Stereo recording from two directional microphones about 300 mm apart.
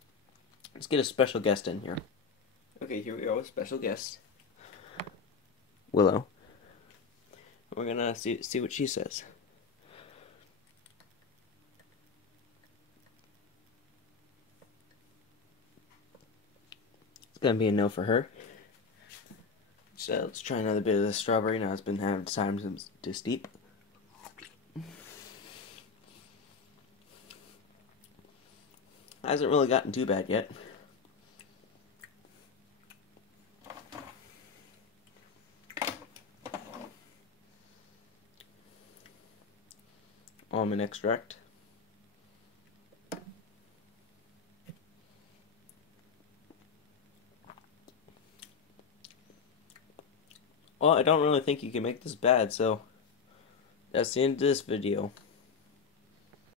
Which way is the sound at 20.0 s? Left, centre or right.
Left.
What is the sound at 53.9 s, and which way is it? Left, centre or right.
Speech, centre.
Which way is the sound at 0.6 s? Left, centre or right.
Centre.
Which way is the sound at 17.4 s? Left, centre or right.
Centre.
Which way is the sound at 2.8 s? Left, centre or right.
Left.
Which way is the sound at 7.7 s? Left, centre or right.
Left.